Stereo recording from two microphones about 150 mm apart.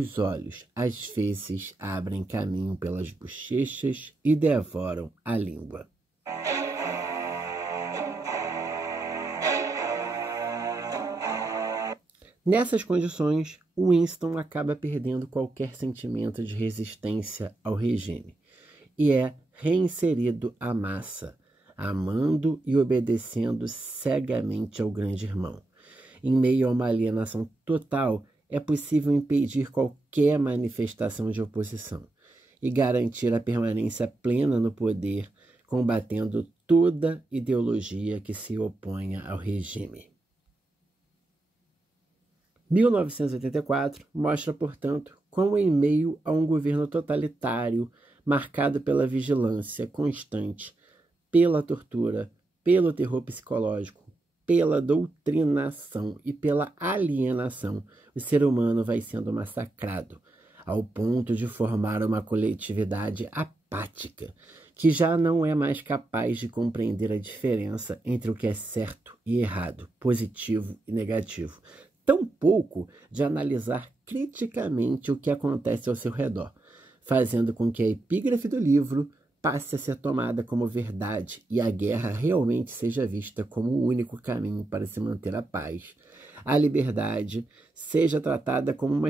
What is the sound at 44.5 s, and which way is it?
Speech, 15° right (ahead or behind).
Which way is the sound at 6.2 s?
20° right (ahead or behind).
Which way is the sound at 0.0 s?
15° right (ahead or behind).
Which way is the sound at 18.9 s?
10° right (ahead or behind).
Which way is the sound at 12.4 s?
10° right (ahead or behind).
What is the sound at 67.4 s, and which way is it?
Speech, 15° right (ahead or behind).